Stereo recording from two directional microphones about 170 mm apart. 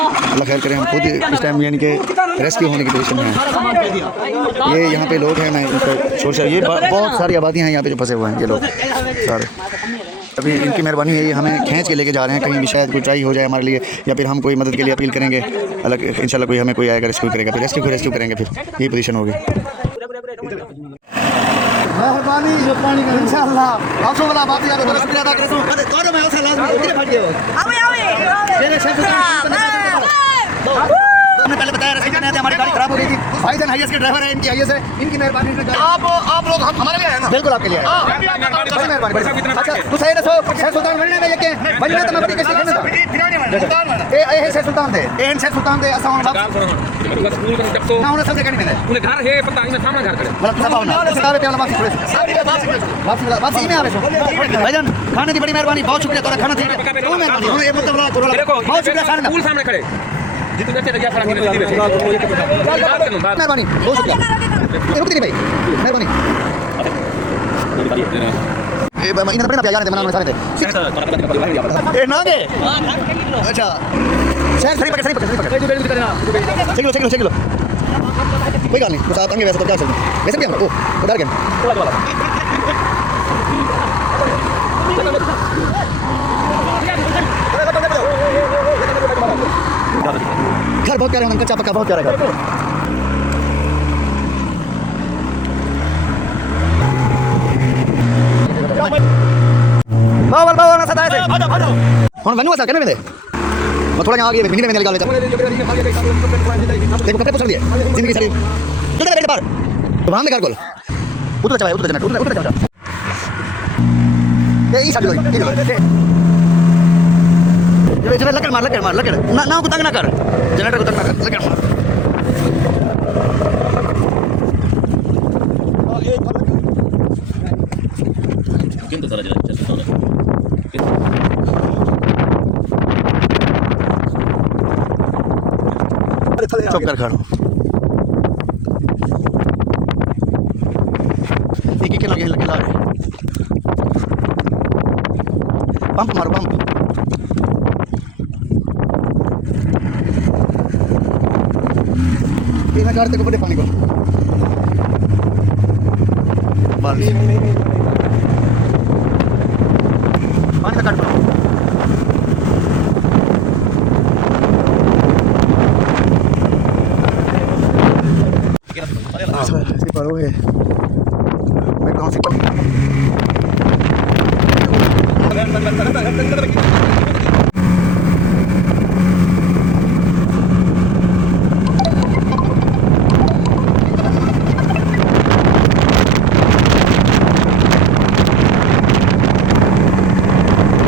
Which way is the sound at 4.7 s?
65° right (ahead or behind).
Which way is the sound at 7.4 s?
75° right (ahead or behind).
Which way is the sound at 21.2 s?
40° right (ahead or behind).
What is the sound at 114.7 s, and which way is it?
Speech, 30° right (ahead or behind).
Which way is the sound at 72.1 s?
25° left (ahead or behind).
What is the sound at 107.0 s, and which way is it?
Speech, 60° right (ahead or behind).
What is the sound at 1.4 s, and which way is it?
Speech, 35° right (ahead or behind).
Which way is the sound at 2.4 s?
70° right (ahead or behind).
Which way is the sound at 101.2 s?
5° right (ahead or behind).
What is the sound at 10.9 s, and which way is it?
A man's voice, 25° right (ahead or behind).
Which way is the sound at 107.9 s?
55° right (ahead or behind).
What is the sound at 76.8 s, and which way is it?
Speech, 40° right (ahead or behind).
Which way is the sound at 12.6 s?
45° right (ahead or behind).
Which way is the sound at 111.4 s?
25° right (ahead or behind).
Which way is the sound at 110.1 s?
60° right (ahead or behind).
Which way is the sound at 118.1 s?
10° left (ahead or behind).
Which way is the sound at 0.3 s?
60° right (ahead or behind).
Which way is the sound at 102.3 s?
35° right (ahead or behind).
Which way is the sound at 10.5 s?
10° right (ahead or behind).